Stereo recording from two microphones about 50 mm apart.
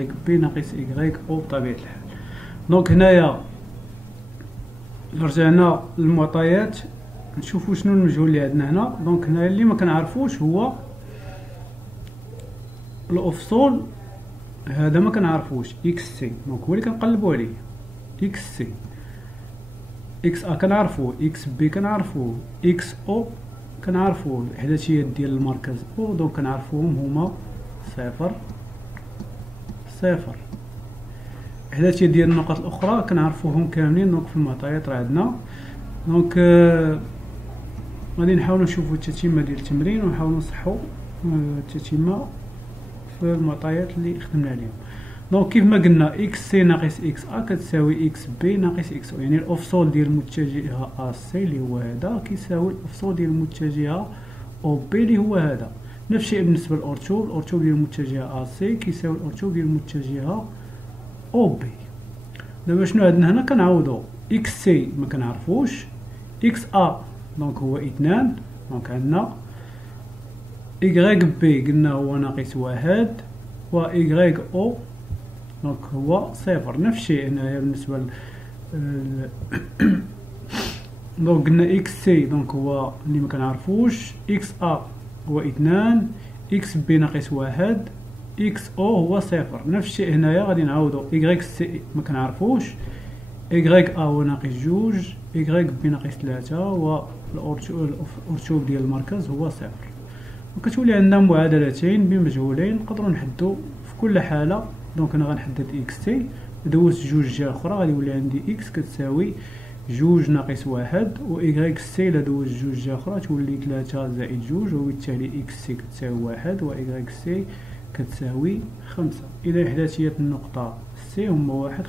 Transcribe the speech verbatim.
بي ناقص إكغيك أو بطبيعة الحال. دونك هنايا رجعنا للمعطيات نشوفو شنو المجهول اللي عندنا هنا. دونك هنايا اللي ما كنعرفوش هو الأفصول، هذا ما كنعرفوش إكس سي، دونك هو اللي كنقلبو عليه إكس سي. إكس أ كنعرفوه، إكس بي كنعرفوه، إكس أو كنعرفوه، الإحداثيات ديال المركز أو دونك كنعرفوهم هما صفر صفر. الإحداثيات ديال النقط الأخرى كنعرفوهم كاملين. دونك في المعطيات راه عندنا. دونك غادي نحاولو نشوفو التتمة ديال التمرين ونحاولو نصحو التتمة في المعطيات اللي خدمنا عليهم. دونك كيف ما قلنا إكس سي ناقص إكس أ كتساوي إكس بي ناقص إكس أو، يعني الأفصول ديال المتجهة أ سي اللي هو هذا كيساوي الأفصول ديال المتجهة أو بي اللي هو هذا. نفس الشيء بالنسبة للأرتوب، الأرتوب ديال المتجهة أ سي كيساوي الأرتوب ديال المتجهة أو بي. دابا شنو عندنا هنا؟ كنعوضو إكس سي ما كنعرفوش، إكس أ دونك هو اثنان، دونك عندنا إكغيك بي قلنا هو ناقص واحد، و إكغيك أو دونك هو صفر. نفس الشيء هنايا بالنسبة ل دونك قلنا إكس سي دونك هو اللي ما كنعرفوش، إكس أ هو اثنان، إكس بي ناقص واحد، إكس أو هو صفر. نفس الشيء هنايا غادي نعوضو إكغيك سي ما كنعرفوش، إكغيك أ هو ناقص جوج، إكغيك بي ناقص ثلاثة، و الأرتوب ديال المركز هو صفر. وكتولي عندنا معادلتين بمجهولين نقدروا نحدو في كل حالة. دونك انا غنحدد إكس سي، دوزت جوج جهة أخرى غادي يولي عندي إكس كتساوي جوج ناقص واحد، و إكغيك سي إلا دوزت جوج جهة أخرى تولي ثلاثة زائد جوج، وبالتالي إكس سي كتساوي واحد، و إكغيك سي كتساوي خمسة. إذا إحداثيات النقطة سي هما واحد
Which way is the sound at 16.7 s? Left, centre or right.
Centre.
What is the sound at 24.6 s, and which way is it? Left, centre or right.
Speech, centre.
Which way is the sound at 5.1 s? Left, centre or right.
Centre.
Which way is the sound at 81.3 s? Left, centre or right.
Centre.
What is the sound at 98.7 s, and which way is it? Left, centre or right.
Speech, centre.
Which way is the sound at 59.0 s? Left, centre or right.
Centre.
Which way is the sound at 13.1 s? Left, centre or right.
Centre.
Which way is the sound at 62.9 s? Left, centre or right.
Centre.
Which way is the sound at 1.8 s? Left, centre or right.
Centre.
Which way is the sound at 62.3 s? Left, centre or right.
Centre.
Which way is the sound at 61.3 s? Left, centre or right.
Centre.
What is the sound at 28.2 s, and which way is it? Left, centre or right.
Speech, left.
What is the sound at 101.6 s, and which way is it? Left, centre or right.
Speech, centre.